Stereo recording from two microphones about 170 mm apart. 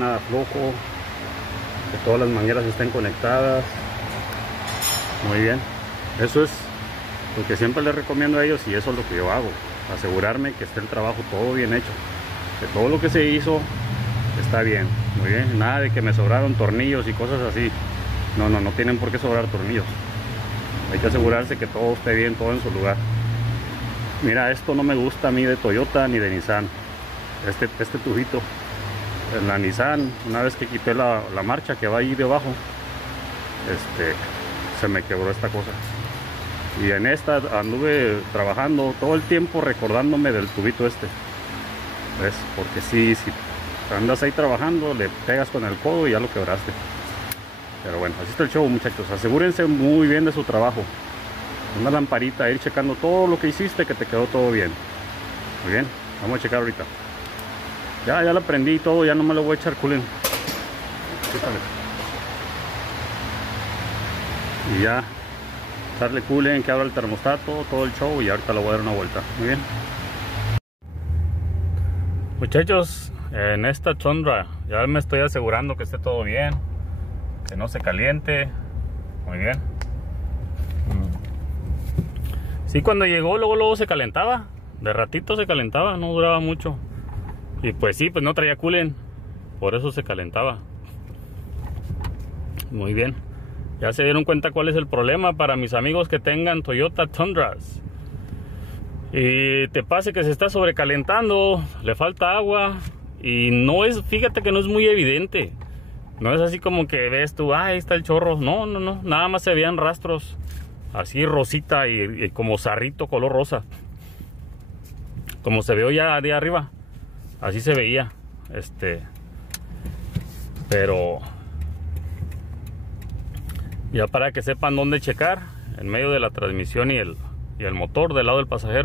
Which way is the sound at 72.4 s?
25° left (ahead or behind).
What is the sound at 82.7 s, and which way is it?
Speech, 15° left (ahead or behind).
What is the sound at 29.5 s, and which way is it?
Speech, 15° right (ahead or behind).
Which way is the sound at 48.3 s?
10° right (ahead or behind).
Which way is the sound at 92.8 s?
40° left (ahead or behind).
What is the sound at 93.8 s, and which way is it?
Speech, 30° left (ahead or behind).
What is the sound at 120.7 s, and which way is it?
Speech, 30° left (ahead or behind).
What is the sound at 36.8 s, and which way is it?
Speech, 15° right (ahead or behind).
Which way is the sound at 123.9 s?
30° left (ahead or behind).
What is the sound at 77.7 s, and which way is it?
Speech, 10° left (ahead or behind).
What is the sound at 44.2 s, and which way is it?
Speech, 15° right (ahead or behind).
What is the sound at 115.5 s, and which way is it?
Speech, 30° left (ahead or behind).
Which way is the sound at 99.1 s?
35° left (ahead or behind).